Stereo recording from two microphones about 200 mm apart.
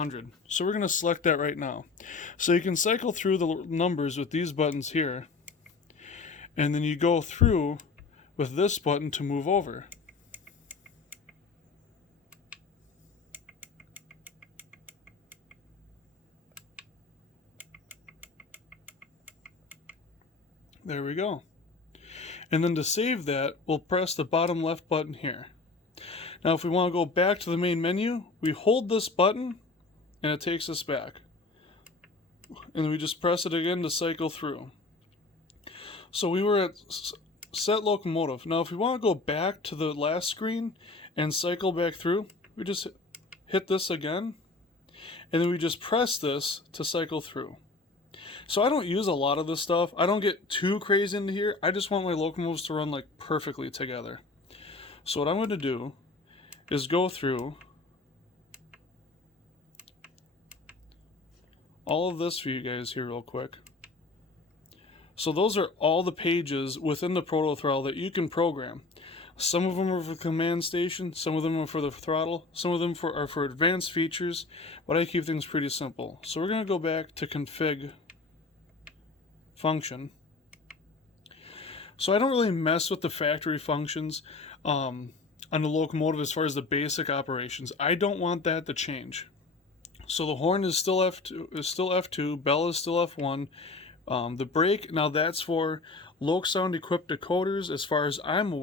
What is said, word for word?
hundred. So we're going to select that right now. So you can cycle through the numbers with these buttons here, and then you go through with this button to move over. There we go. And then to save that, we'll press the bottom left button here. Now if we want to go back to the main menu, we hold this button and it takes us back. And we just press it again to cycle through. So we were at set locomotive. Now if we want to go back to the last screen and cycle back through, we just hit this again. And then we just press this to cycle through. So I don't use a lot of this stuff. I don't get too crazy into here. I just want my locomotives to run like perfectly together. So what I'm going to do is go through all of this for you guys here real quick. So those are all the pages within the Protothrottle that you can program. Some of them are for command station, some of them are for the throttle, some of them for, are for advanced features, but I keep things pretty simple. So we're going to go back to config function. So I don't really mess with the factory functions um, on the locomotive as far as the basic operations. I don't want that to change. So the horn is still F two, is still F two, bell is still F one. Um, the brake, now that's for loc sound equipped decoders as far as I'm aware.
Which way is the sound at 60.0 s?
5° right (ahead or behind).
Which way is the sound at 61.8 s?
30° left (ahead or behind).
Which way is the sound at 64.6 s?
30° left (ahead or behind).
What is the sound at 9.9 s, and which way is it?
Tick-tock, 10° right (ahead or behind).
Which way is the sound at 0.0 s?
35° left (ahead or behind).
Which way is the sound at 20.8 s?
35° left (ahead or behind).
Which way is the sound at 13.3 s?
5° right (ahead or behind).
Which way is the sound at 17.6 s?
5° right (ahead or behind).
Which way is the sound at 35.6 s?
30° left (ahead or behind).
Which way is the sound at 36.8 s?
30° left (ahead or behind).